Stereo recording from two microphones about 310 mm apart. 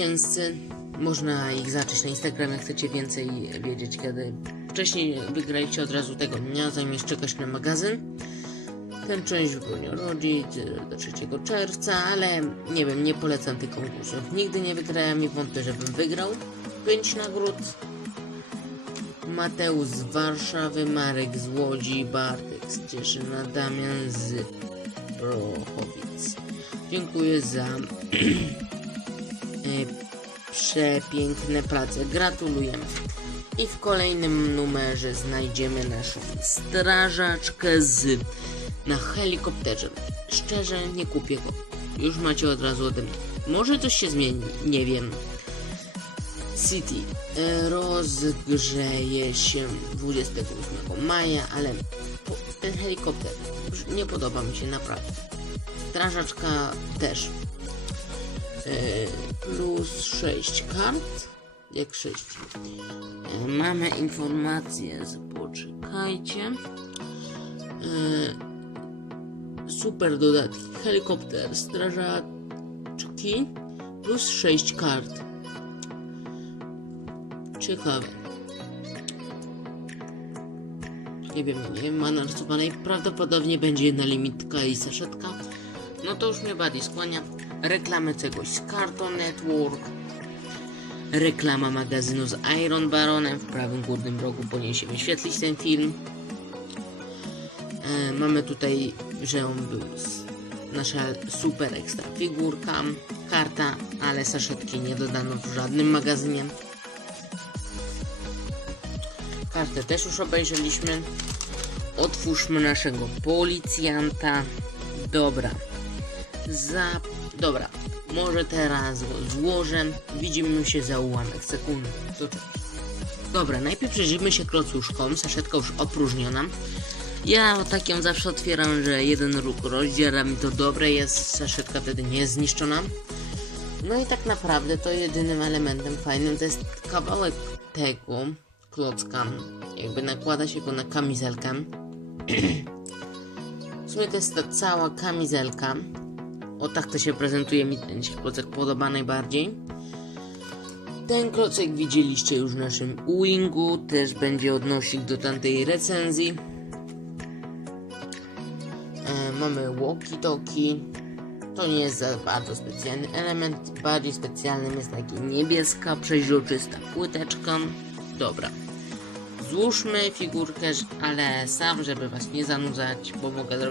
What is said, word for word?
Więc można ich zacząć na Instagramie, jak chcecie więcej wiedzieć, kiedy wcześniej wygraliście od razu tego dnia, zamiast czekać na magazyn. Ten część wypełnia rodzic do trzeciego czerwca, ale nie wiem, nie polecam tych konkursów. Nigdy nie wygrałem i wątpię, żebym wygrał. Pięć nagród. Mateusz z Warszawy, Marek z Łodzi, Bartek z Cieszyna, Damian z Prochowic. Dziękuję za przepiękne prace. Gratulujemy. I w kolejnym numerze znajdziemy naszą strażaczkę z na helikopterze. Szczerze nie kupię go. Już macie od razu ode mnie. Może coś się zmieni, nie wiem. City rozgrzeje się dwudziestego ósmego maja, ale ten helikopter nie podoba mi się naprawdę. Strażaczka też. Plus sześć kart. Jak sześć. Mamy informację, poczekajcie. Super dodatki. Helikopter, strażaczki plus sześć kart. Ciekawe. Nie wiem, nie wiem, ma narysowanej. Prawdopodobnie będzie jedna limitka i saszetka. No to już mnie bardziej skłania. Reklamy czegoś z Cartoon Network. Reklama magazynu z Iron Baronem. W prawym górnym rogu powinien się wyświetlić ten film. E, mamy tutaj, że on był z, nasza super ekstra figurka, karta, ale saszetki nie dodano w żadnym magazynie. Kartę też już obejrzeliśmy. Otwórzmy naszego policjanta. Dobra. Za... Dobra. Może teraz go złożę. Widzimy się za ułamek sekundy. To cześć. Dobra, najpierw przyjrzyjmy się klocuszkom. Saszetka już opróżniona. Ja tak ją zawsze otwieram, że jeden róg rozdziela mi to dobre jest. Saszetka wtedy nie jest zniszczona. No i tak naprawdę to jedynym elementem fajnym to jest kawałek tego klocka. Jakby nakłada się go na kamizelkę. W sumie to jest ta cała kamizelka. O tak to się prezentuje, mi ten się klocek podoba najbardziej. Ten klocek widzieliście już w naszym Wingu. Też będzie odnośnik do tamtej recenzji. E, mamy walkie-talkie. To nie jest za bardzo specjalny element. Bardziej specjalnym jest taka niebieska, przeźroczysta płyteczka. Dobra. Złóżmy figurkę, ale sam, żeby was nie zanudzać, bo mogę zrobić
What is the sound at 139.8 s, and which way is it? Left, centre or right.
Speech, centre.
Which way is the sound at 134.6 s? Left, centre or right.
Centre.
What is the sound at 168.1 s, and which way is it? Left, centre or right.
Speech, left.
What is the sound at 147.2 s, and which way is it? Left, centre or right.
Speech, left.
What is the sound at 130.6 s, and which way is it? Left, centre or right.
Speech, left.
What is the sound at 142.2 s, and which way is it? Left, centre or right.
Speech, centre.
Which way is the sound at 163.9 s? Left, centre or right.
Centre.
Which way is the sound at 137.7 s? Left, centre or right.
Centre.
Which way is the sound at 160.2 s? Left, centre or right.
Centre.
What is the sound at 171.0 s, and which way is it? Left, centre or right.
Speech, centre.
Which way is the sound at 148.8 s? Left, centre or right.
Left.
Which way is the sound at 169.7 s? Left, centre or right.
Left.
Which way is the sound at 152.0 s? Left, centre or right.
Centre.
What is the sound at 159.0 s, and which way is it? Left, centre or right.
Music, centre.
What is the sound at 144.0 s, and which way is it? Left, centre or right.
Speech, centre.